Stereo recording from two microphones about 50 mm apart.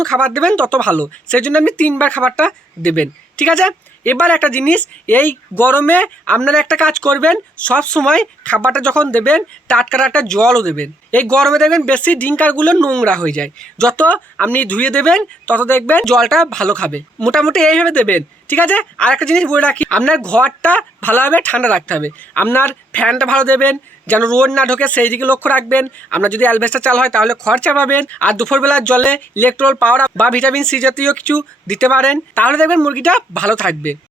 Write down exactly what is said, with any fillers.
খাবার দেবেন তত ভালো, সেই জন্য আপনি তিনবার খাবারটা দেবেন, ঠিক আছে। এবার একটা জিনিস, এই গরমে আপনারা একটা কাজ করবেন, সব সময় খাবারটা যখন দেবেন টাটকা টাটকা জলও দেবেন। এই গরমে দেখবেন বেশি ড্রিঙ্কারগুলো নোংরা হয়ে যায়, যত আপনি ধুয়ে দেবেন তত দেখবেন জলটা ভালো খাবে। মোটামুটি এইভাবে দেবেন, ঠিক আছে। আর একটা জিনিস বলে রাখি, আপনার ঘরটা ভালোভাবে ঠান্ডা রাখতে হবে, আপনার ফ্যানটা ভালো দেবেন যেন রোদ না ঢোকে, সেই দিকে লক্ষ্য রাখবেন। আপনার যদি অ্যালবেস্টার চাল হয় তাহলে খরচা পাবেন। আর দুপুরবেলার জলে ইলেকট্রল পাউডার বা ভিটামিন সি জাতীয় কিছু দিতে পারেন, তাহলে দেখবেন মুরগিটা ভালো থাকবে।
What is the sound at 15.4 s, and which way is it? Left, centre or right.
Speech, left.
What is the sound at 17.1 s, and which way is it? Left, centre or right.
Speech, centre.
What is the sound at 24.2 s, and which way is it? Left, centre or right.
Speech, centre.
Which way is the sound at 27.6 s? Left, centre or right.
Left.